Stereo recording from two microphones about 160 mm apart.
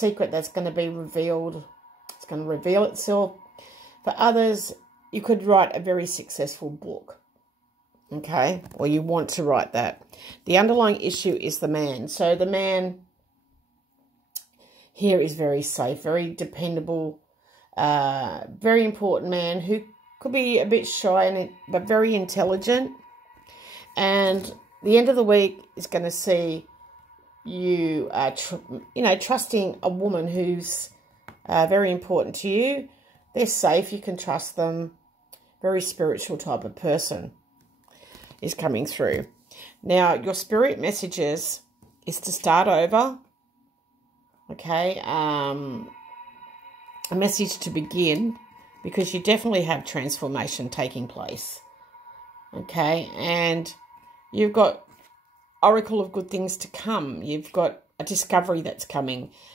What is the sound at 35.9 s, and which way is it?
Speech, 15° right (ahead or behind).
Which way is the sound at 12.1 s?
10° right (ahead or behind).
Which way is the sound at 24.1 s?
10° right (ahead or behind).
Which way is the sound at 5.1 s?
30° right (ahead or behind).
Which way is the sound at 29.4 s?
15° right (ahead or behind).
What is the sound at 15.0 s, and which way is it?
Speech, 25° right (ahead or behind).